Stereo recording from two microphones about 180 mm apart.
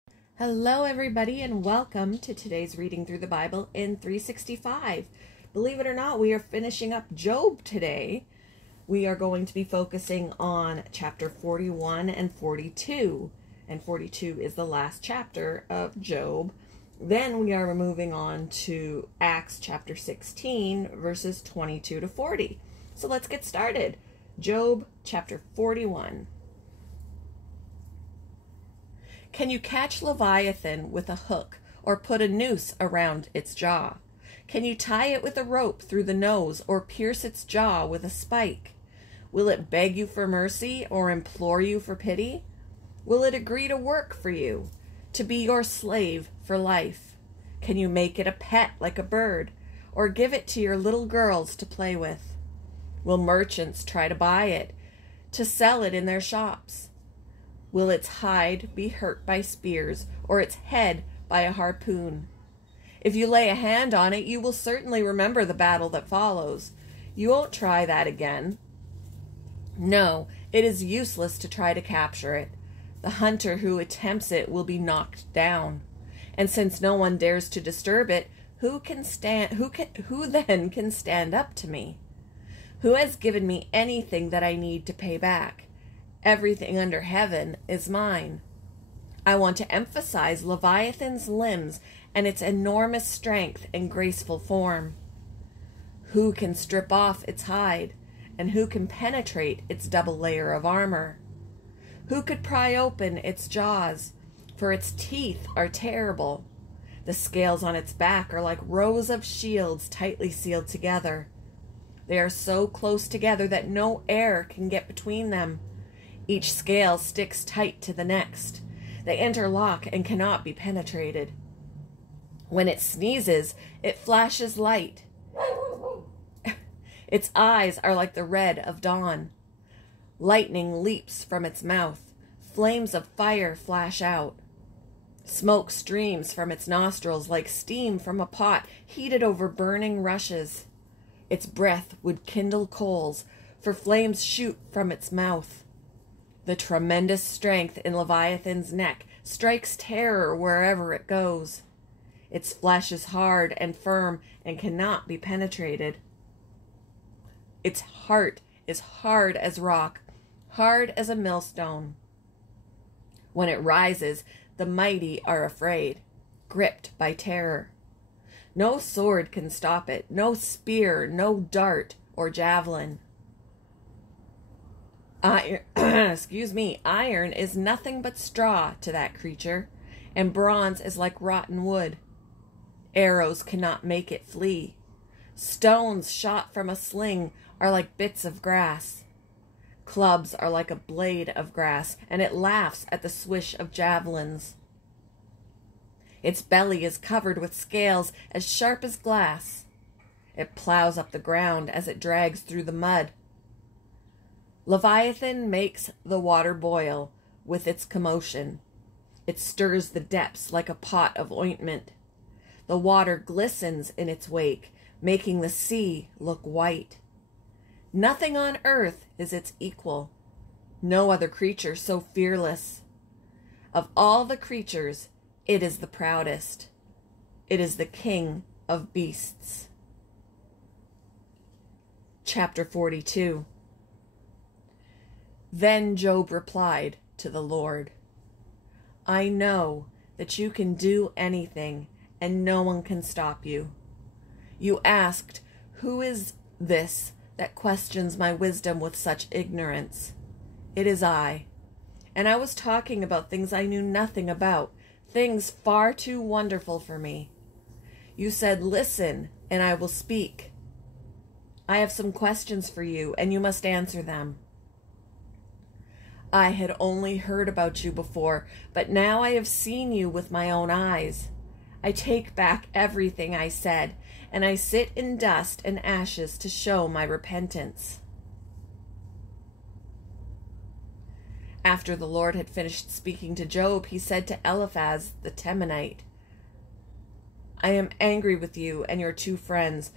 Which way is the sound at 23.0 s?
40° left (ahead or behind).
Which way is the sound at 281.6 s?
40° left (ahead or behind).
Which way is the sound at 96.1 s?
40° left (ahead or behind).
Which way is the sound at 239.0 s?
40° left (ahead or behind).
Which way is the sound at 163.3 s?
40° left (ahead or behind).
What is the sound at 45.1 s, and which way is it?
Speech, 40° left (ahead or behind).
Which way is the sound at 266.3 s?
40° left (ahead or behind).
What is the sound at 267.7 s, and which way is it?
A woman's voice, 40° left (ahead or behind).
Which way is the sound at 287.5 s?
40° left (ahead or behind).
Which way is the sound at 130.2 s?
40° left (ahead or behind).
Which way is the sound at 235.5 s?
40° left (ahead or behind).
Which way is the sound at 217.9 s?
40° left (ahead or behind).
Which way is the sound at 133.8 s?
40° left (ahead or behind).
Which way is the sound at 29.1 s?
40° left (ahead or behind).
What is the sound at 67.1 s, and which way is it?
Speech, 40° left (ahead or behind).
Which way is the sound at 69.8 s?
40° left (ahead or behind).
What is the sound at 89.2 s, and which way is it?
A woman's voice, 40° left (ahead or behind).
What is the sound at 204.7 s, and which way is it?
Speech, 40° left (ahead or behind).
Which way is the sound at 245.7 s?
40° left (ahead or behind).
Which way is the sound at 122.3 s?
40° left (ahead or behind).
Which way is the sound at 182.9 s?
40° left (ahead or behind).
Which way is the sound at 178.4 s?
40° left (ahead or behind).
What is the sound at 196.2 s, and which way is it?
Speech, 40° left (ahead or behind).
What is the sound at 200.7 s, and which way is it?
Speech, 40° left (ahead or behind).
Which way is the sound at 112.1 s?
40° left (ahead or behind).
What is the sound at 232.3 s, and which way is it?
Speech, 40° left (ahead or behind).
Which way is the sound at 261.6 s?
40° left (ahead or behind).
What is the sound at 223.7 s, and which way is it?
Speech, 40° left (ahead or behind).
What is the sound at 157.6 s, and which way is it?
Speech, 40° left (ahead or behind).